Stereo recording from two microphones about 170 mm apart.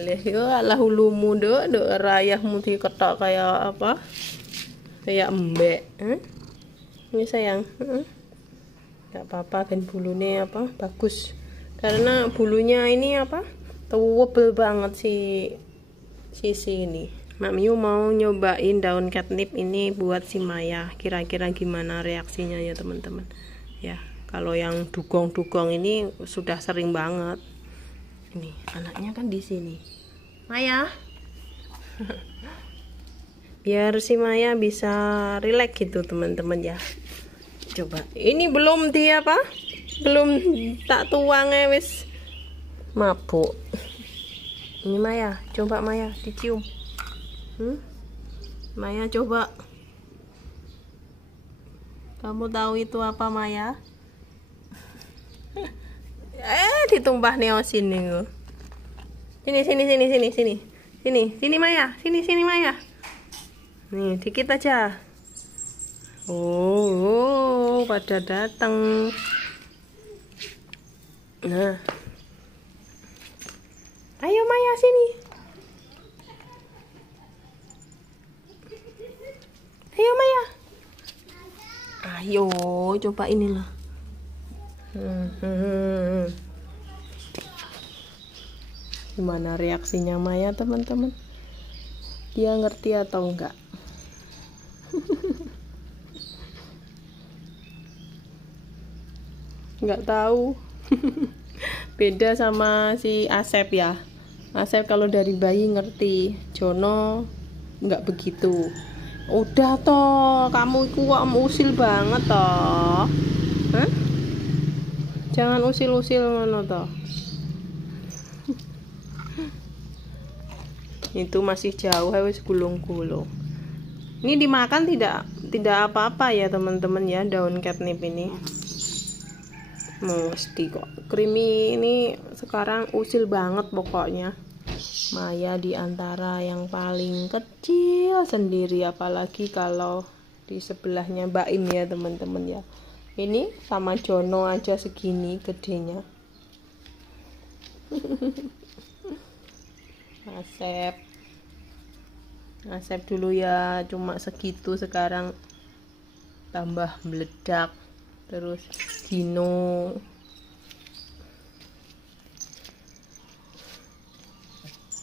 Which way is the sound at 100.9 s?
10° left (ahead or behind).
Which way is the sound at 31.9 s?
Centre (ahead or behind).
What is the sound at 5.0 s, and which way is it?
Speech, 25° left (ahead or behind).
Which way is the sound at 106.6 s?
30° left (ahead or behind).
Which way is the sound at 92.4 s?
25° left (ahead or behind).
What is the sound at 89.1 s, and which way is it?
Speech, 25° left (ahead or behind).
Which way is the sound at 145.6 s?
30° left (ahead or behind).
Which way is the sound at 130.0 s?
10° left (ahead or behind).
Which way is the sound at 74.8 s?
25° left (ahead or behind).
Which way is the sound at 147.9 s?
30° left (ahead or behind).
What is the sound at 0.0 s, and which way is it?
Speech, 15° left (ahead or behind).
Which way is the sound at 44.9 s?
10° left (ahead or behind).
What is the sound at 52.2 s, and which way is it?
A woman's voice, 5° right (ahead or behind).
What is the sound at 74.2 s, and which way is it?
A woman's voice, 5° left (ahead or behind).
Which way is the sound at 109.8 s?
25° left (ahead or behind).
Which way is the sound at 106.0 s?
90° left.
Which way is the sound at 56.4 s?
20° left (ahead or behind).